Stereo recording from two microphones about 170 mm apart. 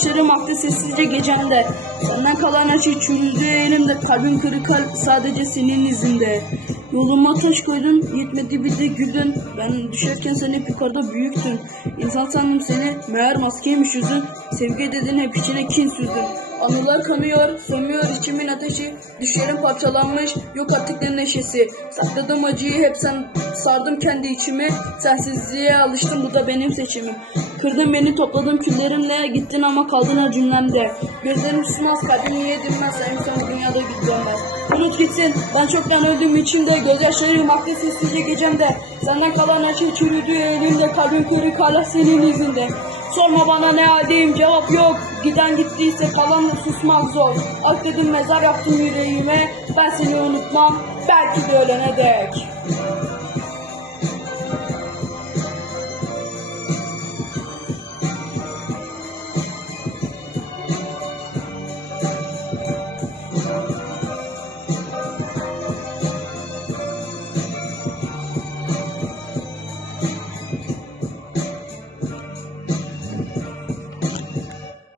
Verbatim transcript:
Çarım aktı sessizce gecemde. Senden kalan her şey çürüdü elimde. Kalbim kırık, kalp sadece senin izinde. Yoluma taş koydun, yetmedi bir de güldün. Ben düşerken sen hep yukarıda büyüktün. İnsan sandım seni, meğer maskeymiş yüzün. Sevgi dedin, hep içine kin süzdün. Anılar kanıyor, sönmüyor içimin ateşi. Düşlerim parçalanmış, yok artık ne neşesi. Sakladım acıyı, hep sen sardım kendi içimi. Sensizliğe alıştım, bu da benim seçimim. Kırdın beni, topladım küllerimle. Gittin ama kaldın her cümlemde. Gözlerim susmaz, kalbim niye dinmez. Sen sen dünyada gidemez. Unut gitsin, ben çoktan öldüm içimde. Gözyaşlarım aktı sessizce gecemde. Senden kalan her şey çürüdü elimde. Kalbim kırık, hala senin izinde. Sorma bana ne haldeyim, cevap yok. Giden gittiyse kalan da susmak zor. Ak dedim, mezar yaptım yüreğime. Ben seni unutmam, belki de ölene dek.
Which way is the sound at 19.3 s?
60° right (ahead or behind).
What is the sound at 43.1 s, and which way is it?
Speech, 40° right (ahead or behind).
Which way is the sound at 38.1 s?
45° right (ahead or behind).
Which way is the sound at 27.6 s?
45° right (ahead or behind).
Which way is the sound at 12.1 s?
55° right (ahead or behind).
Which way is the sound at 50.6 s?
45° right (ahead or behind).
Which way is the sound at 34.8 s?
40° right (ahead or behind).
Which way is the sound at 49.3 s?
40° right (ahead or behind).